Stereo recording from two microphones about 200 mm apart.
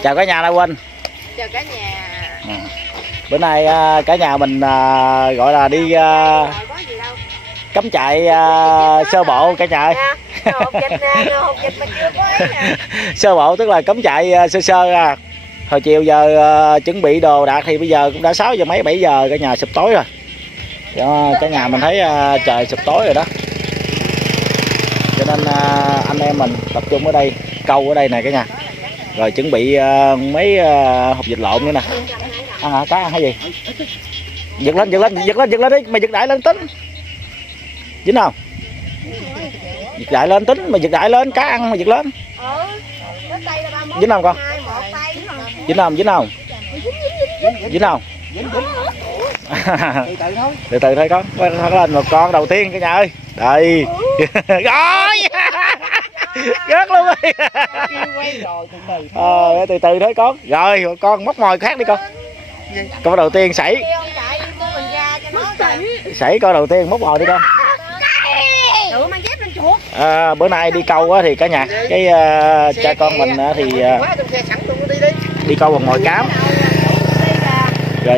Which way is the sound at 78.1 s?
Centre (ahead or behind).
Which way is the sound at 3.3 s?
10° right (ahead or behind).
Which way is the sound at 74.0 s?
55° right (ahead or behind).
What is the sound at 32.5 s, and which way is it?
A man's voice, 10° left (ahead or behind).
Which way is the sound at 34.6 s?
5° left (ahead or behind).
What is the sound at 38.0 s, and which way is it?
Speech, centre (ahead or behind).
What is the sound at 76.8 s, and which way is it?
Vehicle, 25° left (ahead or behind).